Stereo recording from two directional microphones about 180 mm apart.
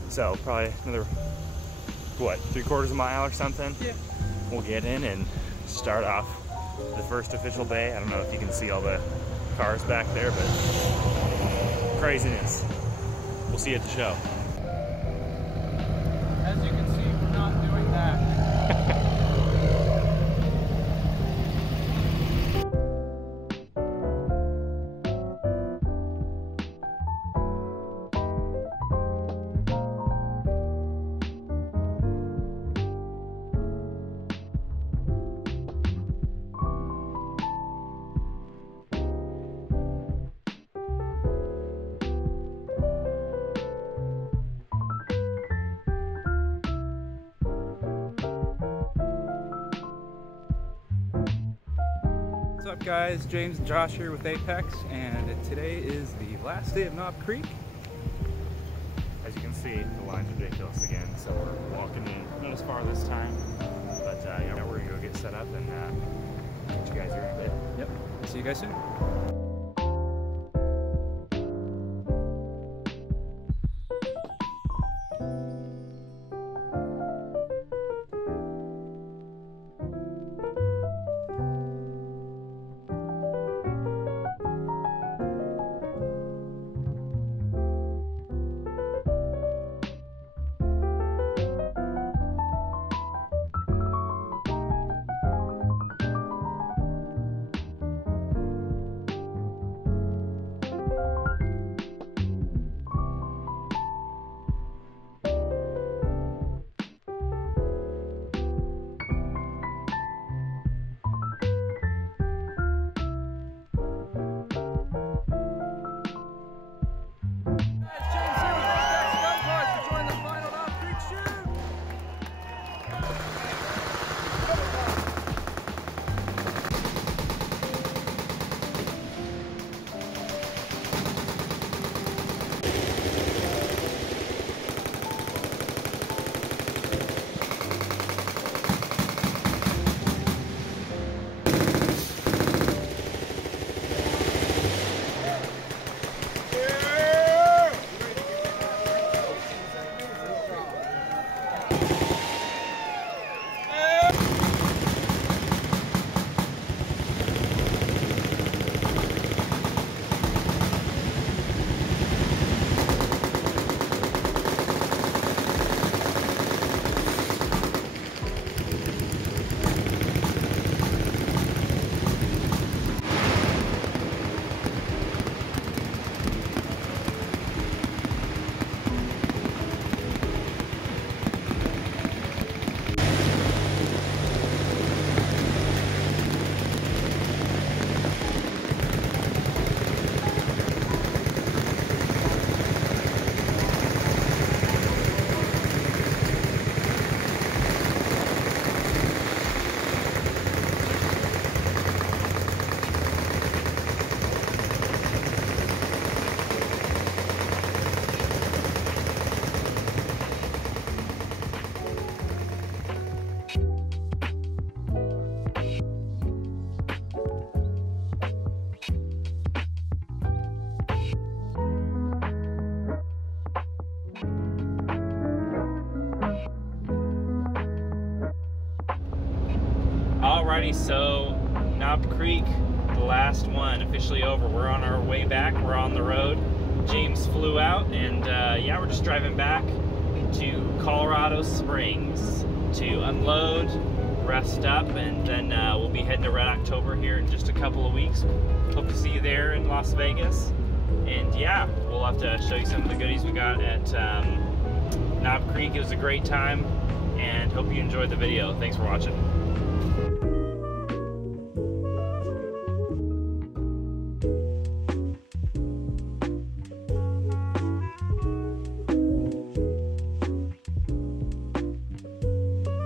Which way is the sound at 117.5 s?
Centre (ahead or behind).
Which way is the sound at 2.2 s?
5° right (ahead or behind).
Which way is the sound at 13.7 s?
Centre (ahead or behind).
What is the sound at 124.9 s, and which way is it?
Machine gun, 10° right (ahead or behind).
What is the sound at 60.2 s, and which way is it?
Speech, centre (ahead or behind).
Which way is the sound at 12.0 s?
10° right (ahead or behind).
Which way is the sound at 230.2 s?
Centre (ahead or behind).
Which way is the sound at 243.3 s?
Centre (ahead or behind).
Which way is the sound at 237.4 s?
Centre (ahead or behind).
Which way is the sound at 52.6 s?
10° right (ahead or behind).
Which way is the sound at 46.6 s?
Centre (ahead or behind).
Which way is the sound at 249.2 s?
5° left (ahead or behind).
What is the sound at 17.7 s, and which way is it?
Vehicle, 5° right (ahead or behind).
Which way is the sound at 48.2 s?
Centre (ahead or behind).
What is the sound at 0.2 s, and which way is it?
Speech, 15° right (ahead or behind).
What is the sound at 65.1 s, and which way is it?
Speech, 5° left (ahead or behind).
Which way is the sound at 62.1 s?
30° left (ahead or behind).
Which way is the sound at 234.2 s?
Centre (ahead or behind).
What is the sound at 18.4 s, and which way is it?
Vehicle, 25° right (ahead or behind).